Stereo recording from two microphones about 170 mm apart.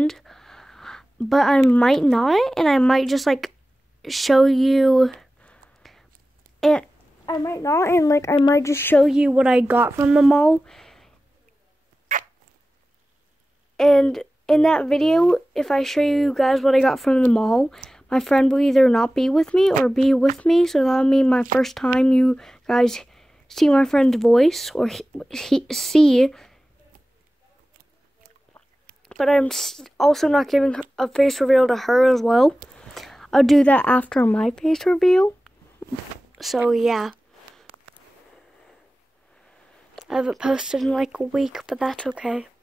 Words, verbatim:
but I might not, and I might just like show you, and I might not, and like I might just show you what I got from the mall. And in that video, if I show you guys what I got from the mall, my friend will either not be with me or be with me, so that'll mean my first time you guys see my friend's voice or he, he, see. But I'm also not giving a face reveal to her as well. I'll do that after my face reveal. So yeah. I haven't posted in like a week, but that's okay.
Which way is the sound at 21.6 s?
Centre (ahead or behind).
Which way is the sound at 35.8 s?
15° left (ahead or behind).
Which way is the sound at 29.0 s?
Centre (ahead or behind).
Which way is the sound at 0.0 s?
Centre (ahead or behind).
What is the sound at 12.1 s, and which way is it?
Dog, 50° right (ahead or behind).